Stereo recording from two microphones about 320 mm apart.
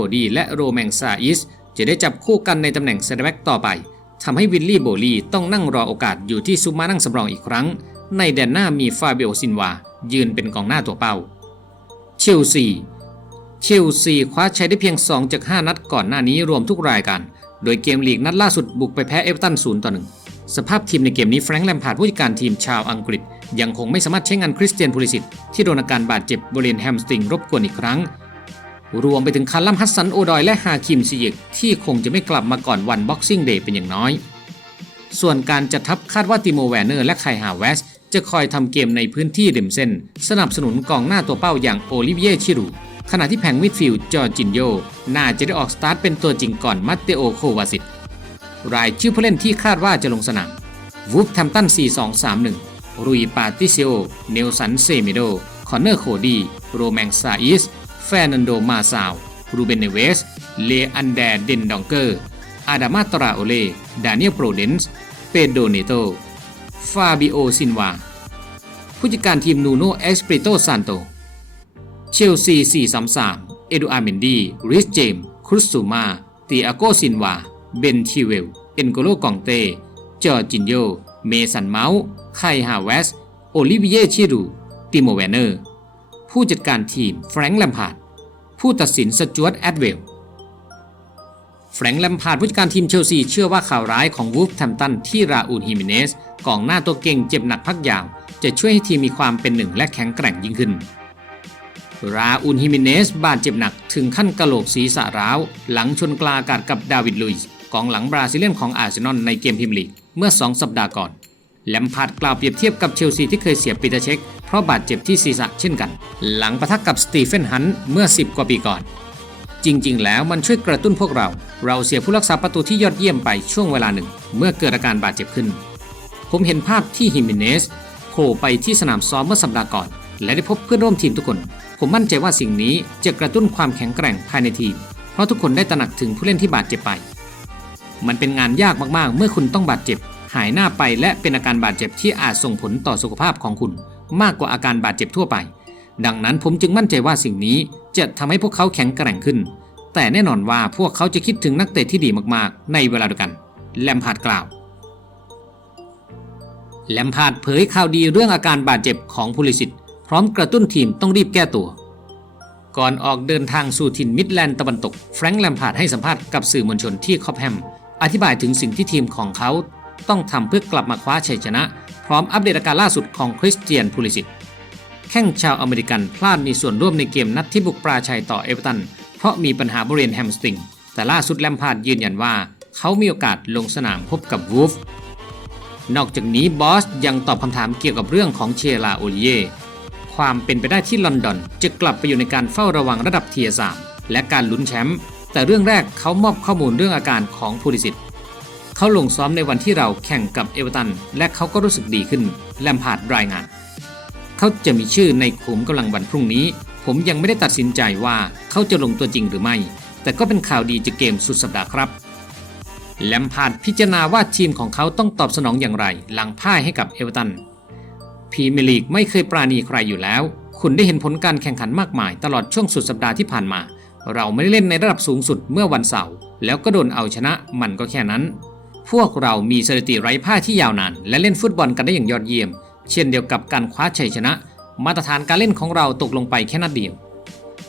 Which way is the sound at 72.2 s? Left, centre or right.
Centre.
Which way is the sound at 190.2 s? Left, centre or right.
Centre.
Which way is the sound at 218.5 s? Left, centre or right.
Centre.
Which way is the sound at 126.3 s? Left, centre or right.
Centre.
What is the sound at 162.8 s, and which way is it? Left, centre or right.
A man's voice, centre.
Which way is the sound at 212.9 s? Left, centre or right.
Centre.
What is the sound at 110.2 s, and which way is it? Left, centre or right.
Speech, centre.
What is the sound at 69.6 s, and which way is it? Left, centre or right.
Speech, centre.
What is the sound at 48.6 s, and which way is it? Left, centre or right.
Speech, centre.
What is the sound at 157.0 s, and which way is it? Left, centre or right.
A man's voice, centre.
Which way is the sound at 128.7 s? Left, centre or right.
Centre.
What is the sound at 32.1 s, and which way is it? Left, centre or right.
Speech, centre.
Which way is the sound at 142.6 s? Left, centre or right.
Centre.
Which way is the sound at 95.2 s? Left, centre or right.
Centre.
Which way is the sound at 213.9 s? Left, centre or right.
Centre.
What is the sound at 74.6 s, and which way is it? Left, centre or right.
Speech, centre.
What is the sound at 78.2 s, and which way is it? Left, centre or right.
Speech, centre.